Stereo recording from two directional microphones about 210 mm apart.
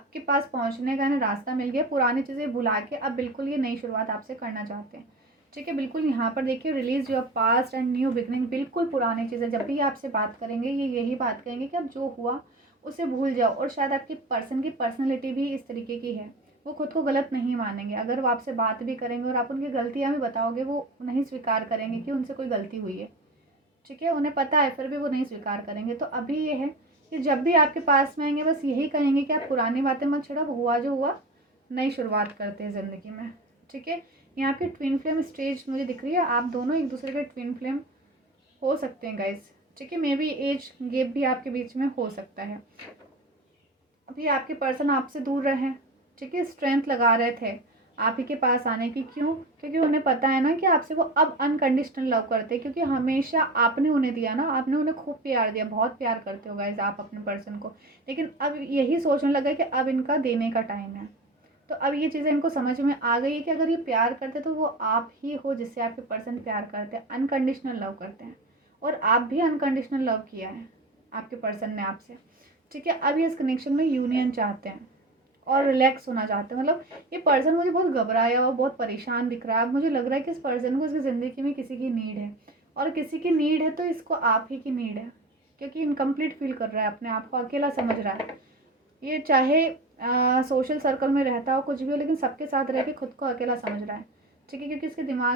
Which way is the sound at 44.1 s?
45° right (ahead or behind).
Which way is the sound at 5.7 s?
45° right (ahead or behind).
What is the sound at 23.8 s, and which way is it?
A woman's voice, 45° right (ahead or behind).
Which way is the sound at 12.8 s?
40° right (ahead or behind).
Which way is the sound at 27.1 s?
45° right (ahead or behind).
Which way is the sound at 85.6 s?
45° right (ahead or behind).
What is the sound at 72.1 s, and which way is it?
Speech, 45° right (ahead or behind).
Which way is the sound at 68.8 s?
45° right (ahead or behind).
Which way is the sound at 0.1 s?
45° right (ahead or behind).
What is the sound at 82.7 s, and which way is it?
Speech, 45° right (ahead or behind).